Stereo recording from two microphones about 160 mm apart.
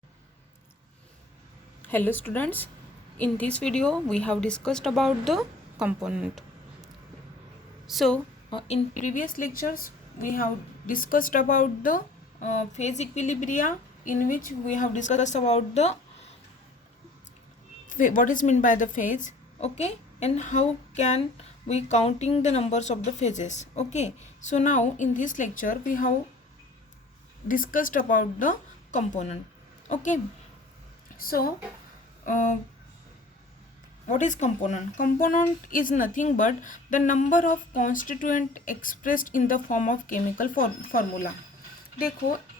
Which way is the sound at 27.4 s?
60° left (ahead or behind).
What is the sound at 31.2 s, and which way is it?
Speech, 65° left (ahead or behind).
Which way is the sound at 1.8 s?
10° left (ahead or behind).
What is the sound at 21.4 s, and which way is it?
A woman's voice, 45° left (ahead or behind).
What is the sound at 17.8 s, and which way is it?
A woman's voice, 55° left (ahead or behind).